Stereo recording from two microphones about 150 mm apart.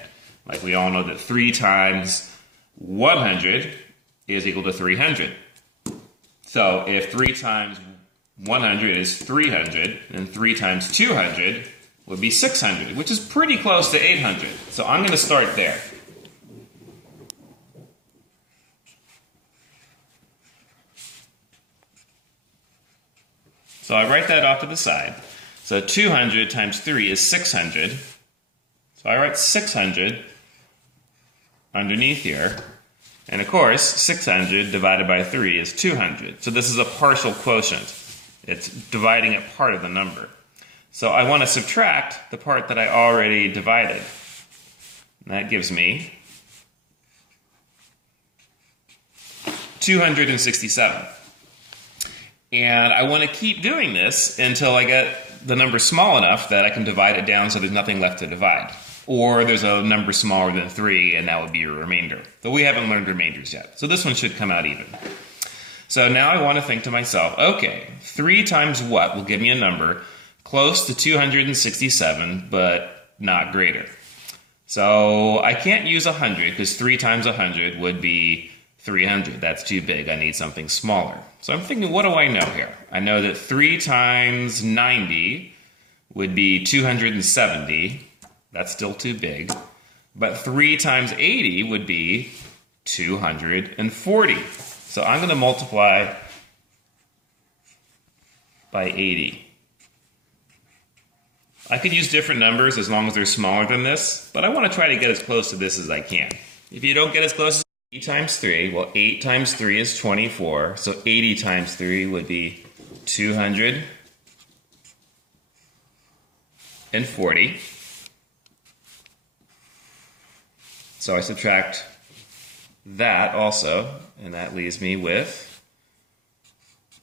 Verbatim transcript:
Like we all know that three times one hundred is equal to three hundred. So if three times one hundred is three hundred, then three times two hundred would be six hundred, which is pretty close to eight hundred. So I'm going to start there. So I write that off to the side. So two hundred times three is six hundred. So I write six hundred underneath here. And of course, six hundred divided by three is two hundred. So this is a partial quotient. It's dividing a part of the number. So I want to subtract the part that I already divided. And that gives me two hundred sixty-seven. And I want to keep doing this until I get the number small enough that I can divide it down so there's nothing left to divide. Or there's a number smaller than three, and that would be your remainder. But we haven't learned remainders yet. So this one should come out even. So now I want to think to myself, okay, three times what will give me a number close to two hundred sixty-seven, but not greater. So I can't use one hundred because three times one hundred would be three hundred. That's too big. I need something smaller. So I'm thinking, what do I know here? I know that three times ninety would be two hundred seventy. That's still too big. But three times eighty would be two hundred forty. So I'm going to multiply by eighty. I could use different numbers as long as they're smaller than this, but I want to try to get as close to this as I can. If you don't get as close as eight times three, well, eight times three is twenty-four, so eighty times three would be two hundred forty. So I subtract that also, and that leaves me with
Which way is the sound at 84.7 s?
90° right.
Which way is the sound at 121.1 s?
90° right.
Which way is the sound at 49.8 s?
75° right (ahead or behind).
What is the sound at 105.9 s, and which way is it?
Speech, 90° right.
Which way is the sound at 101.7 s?
90° right.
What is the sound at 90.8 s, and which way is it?
Speech, 90° right.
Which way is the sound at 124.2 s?
90° right.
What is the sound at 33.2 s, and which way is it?
Speech, 90° right.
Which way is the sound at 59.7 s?
85° right.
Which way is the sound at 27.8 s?
90° right.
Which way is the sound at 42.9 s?
80° right.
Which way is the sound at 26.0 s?
90° right.